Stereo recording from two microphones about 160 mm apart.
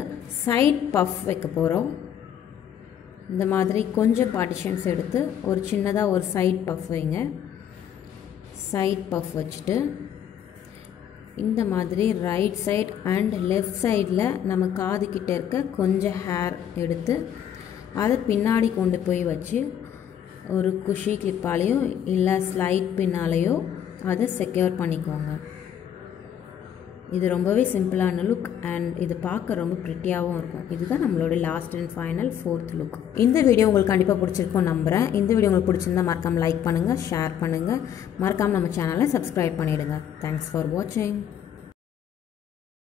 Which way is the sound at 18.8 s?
15° left (ahead or behind).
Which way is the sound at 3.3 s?
15° left (ahead or behind).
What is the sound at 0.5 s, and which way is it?
A woman's voice, 15° left (ahead or behind).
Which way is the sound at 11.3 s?
15° left (ahead or behind).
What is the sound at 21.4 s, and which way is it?
A woman's voice, 15° left (ahead or behind).